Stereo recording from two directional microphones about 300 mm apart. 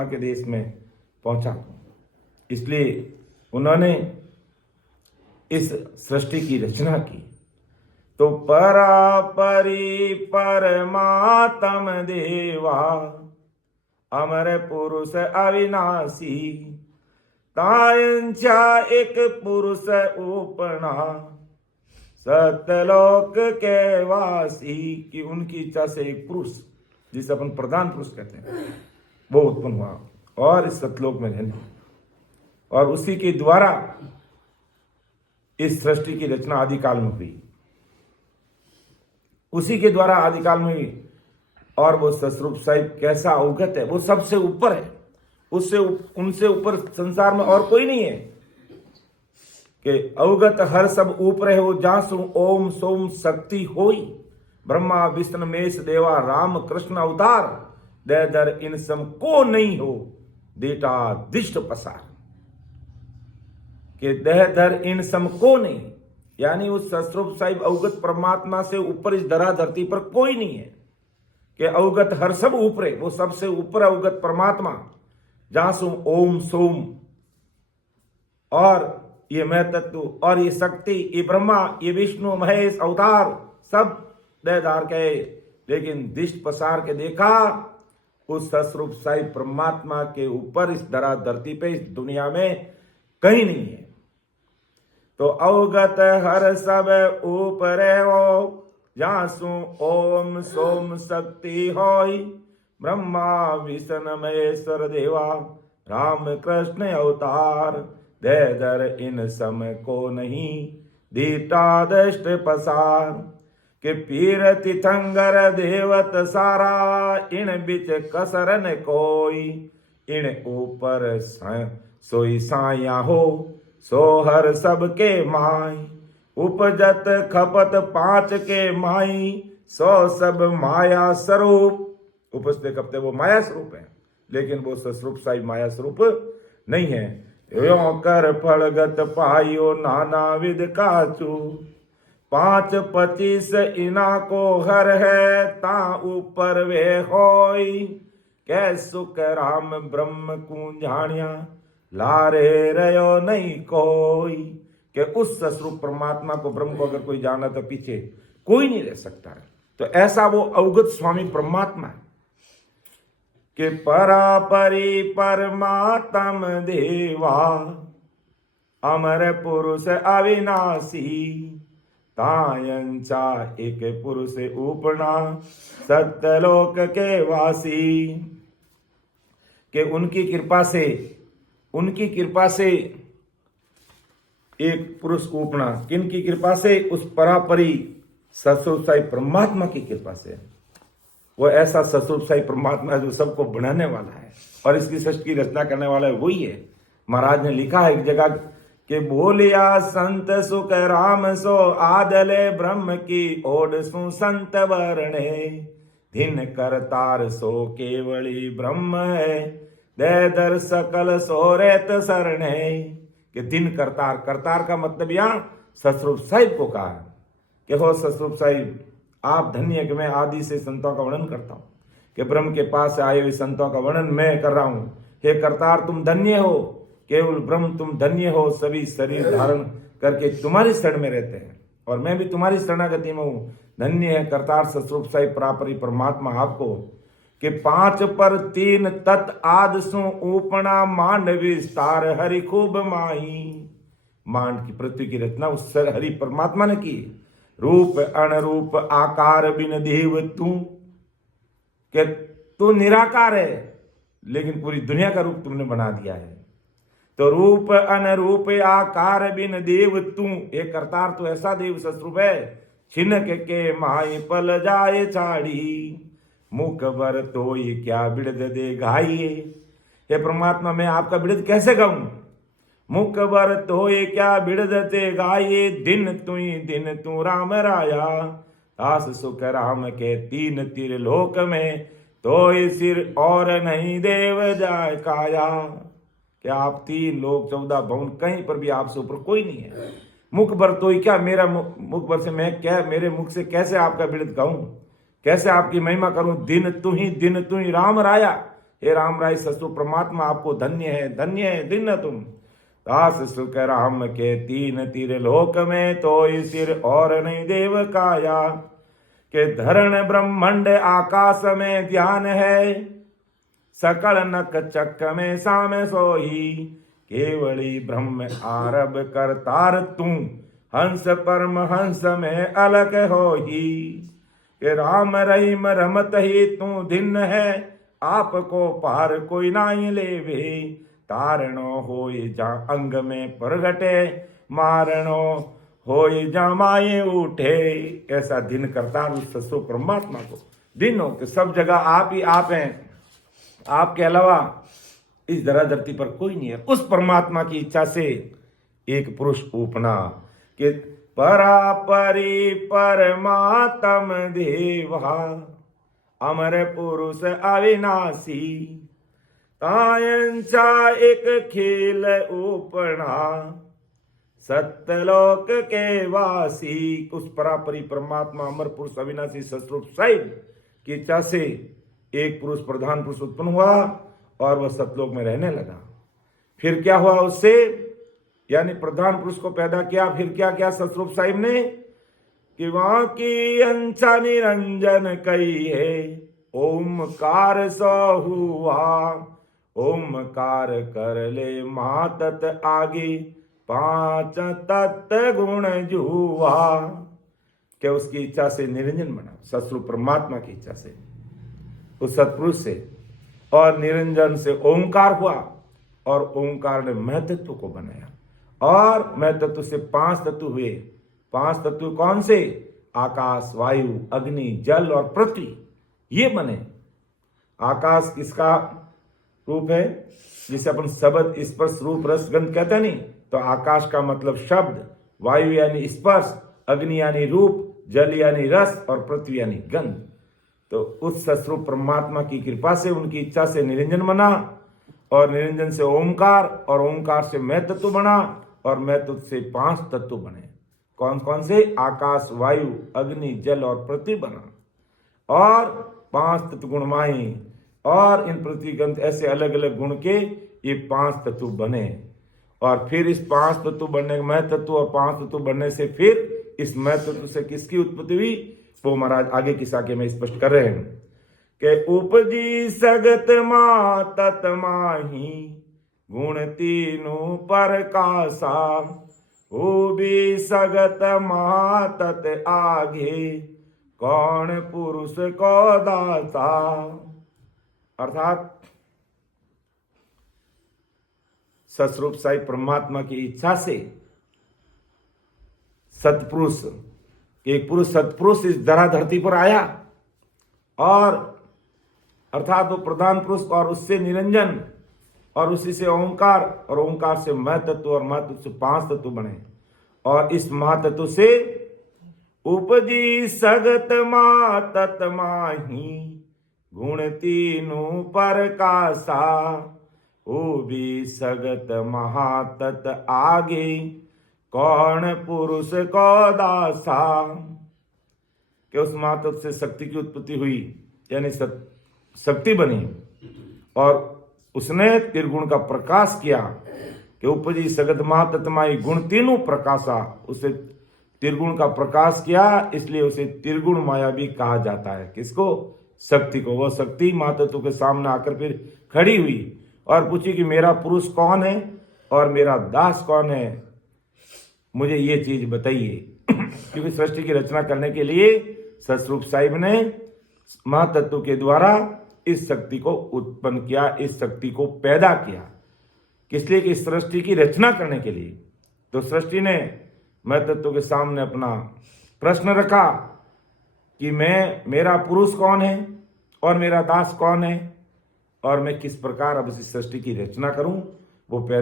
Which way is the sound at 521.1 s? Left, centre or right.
Centre.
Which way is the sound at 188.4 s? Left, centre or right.
Centre.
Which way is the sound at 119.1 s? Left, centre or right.
Centre.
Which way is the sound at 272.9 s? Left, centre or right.
Centre.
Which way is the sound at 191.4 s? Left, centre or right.
Centre.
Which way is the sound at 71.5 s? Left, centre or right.
Centre.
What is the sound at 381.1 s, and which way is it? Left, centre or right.
Mantra, centre.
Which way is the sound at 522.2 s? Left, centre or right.
Centre.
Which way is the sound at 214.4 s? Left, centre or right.
Centre.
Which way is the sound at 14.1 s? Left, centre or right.
Centre.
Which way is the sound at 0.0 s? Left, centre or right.
Centre.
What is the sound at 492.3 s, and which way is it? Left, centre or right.
A man's voice, centre.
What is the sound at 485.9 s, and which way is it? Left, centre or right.
A man's voice, centre.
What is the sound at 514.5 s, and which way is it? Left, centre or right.
Mantra, centre.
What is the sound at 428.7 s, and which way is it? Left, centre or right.
A man's voice, centre.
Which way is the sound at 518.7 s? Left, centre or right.
Centre.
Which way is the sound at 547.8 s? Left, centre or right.
Centre.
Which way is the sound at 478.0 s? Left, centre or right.
Centre.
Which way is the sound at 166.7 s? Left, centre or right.
Centre.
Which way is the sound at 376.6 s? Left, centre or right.
Centre.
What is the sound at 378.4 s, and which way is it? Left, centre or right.
A man's voice, centre.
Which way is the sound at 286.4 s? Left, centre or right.
Centre.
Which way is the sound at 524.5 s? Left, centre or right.
Centre.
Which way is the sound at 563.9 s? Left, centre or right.
Centre.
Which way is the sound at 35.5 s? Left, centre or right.
Centre.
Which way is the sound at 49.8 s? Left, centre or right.
Centre.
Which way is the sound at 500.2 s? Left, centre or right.
Centre.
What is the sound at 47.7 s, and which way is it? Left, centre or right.
A man's voice, centre.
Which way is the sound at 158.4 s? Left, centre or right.
Centre.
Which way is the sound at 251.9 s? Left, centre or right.
Centre.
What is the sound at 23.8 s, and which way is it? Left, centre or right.
A man's voice, centre.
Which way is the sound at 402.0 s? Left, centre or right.
Centre.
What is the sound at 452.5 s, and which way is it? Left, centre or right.
A man's voice, centre.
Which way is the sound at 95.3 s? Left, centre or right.
Centre.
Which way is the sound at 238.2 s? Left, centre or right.
Centre.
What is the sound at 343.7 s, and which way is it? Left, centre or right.
Mantra, centre.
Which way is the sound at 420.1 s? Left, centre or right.
Left.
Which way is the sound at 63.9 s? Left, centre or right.
Centre.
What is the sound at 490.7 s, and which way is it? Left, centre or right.
A man's voice, centre.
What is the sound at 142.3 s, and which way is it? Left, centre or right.
A man's voice, centre.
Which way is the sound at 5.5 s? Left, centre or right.
Centre.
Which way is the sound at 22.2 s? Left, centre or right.
Centre.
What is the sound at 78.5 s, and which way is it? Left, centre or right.
A man's voice, centre.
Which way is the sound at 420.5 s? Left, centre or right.
Centre.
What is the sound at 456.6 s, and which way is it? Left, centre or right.
Mantra, centre.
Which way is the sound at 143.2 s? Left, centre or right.
Centre.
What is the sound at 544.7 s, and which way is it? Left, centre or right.
Speech, centre.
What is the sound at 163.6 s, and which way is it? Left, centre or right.
Mantra, centre.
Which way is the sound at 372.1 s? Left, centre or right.
Centre.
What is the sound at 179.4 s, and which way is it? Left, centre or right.
A man's voice, centre.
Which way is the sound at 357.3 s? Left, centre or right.
Centre.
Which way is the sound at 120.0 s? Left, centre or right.
Centre.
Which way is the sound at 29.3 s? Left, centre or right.
Centre.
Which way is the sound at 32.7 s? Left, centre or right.
Centre.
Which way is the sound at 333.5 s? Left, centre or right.
Centre.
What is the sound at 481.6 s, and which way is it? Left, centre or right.
A man's voice, centre.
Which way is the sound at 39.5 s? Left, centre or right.
Centre.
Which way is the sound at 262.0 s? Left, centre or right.
Centre.